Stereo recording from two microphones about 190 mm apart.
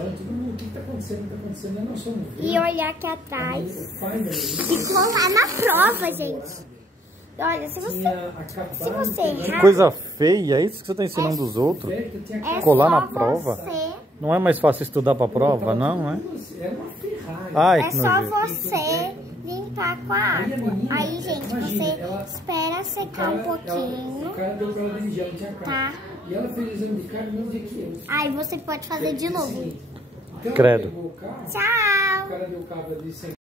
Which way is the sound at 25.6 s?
20° right (ahead or behind).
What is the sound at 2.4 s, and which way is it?
A woman's voice, 5° right (ahead or behind).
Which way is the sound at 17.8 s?
15° right (ahead or behind).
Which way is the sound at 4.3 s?
Centre (ahead or behind).